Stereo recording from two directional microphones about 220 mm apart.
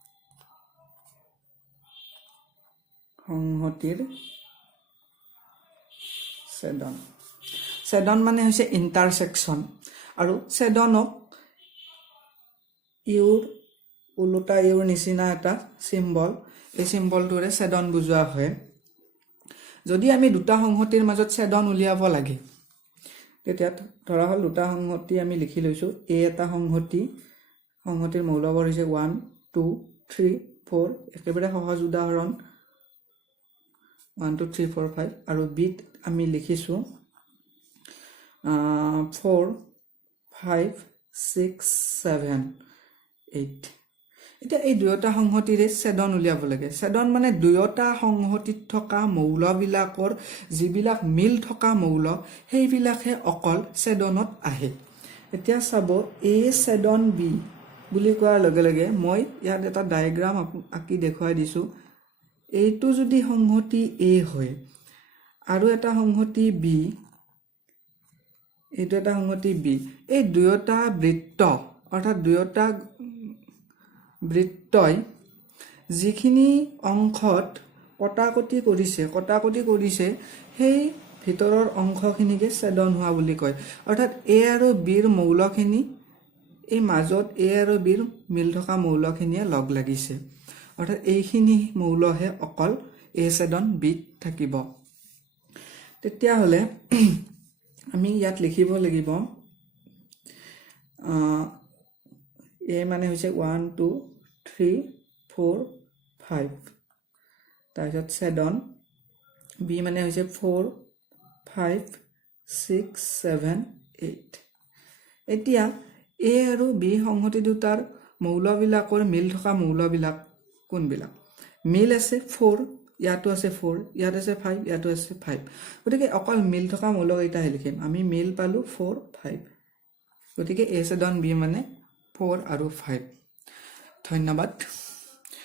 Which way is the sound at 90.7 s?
40° right (ahead or behind).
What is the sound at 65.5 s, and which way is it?
Speech, 35° right (ahead or behind).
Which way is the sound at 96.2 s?
35° right (ahead or behind).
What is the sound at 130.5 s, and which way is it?
Speech, 40° right (ahead or behind).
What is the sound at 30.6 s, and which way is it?
Speech, 25° right (ahead or behind).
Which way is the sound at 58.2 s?
30° right (ahead or behind).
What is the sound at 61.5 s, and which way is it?
Speech, 35° right (ahead or behind).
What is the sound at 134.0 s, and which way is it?
Speech, 40° right (ahead or behind).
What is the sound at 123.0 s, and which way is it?
Speech, 40° right (ahead or behind).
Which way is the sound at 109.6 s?
30° right (ahead or behind).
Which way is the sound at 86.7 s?
40° right (ahead or behind).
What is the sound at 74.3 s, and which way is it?
Speech, 35° right (ahead or behind).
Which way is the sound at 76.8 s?
35° right (ahead or behind).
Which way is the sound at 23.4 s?
30° right (ahead or behind).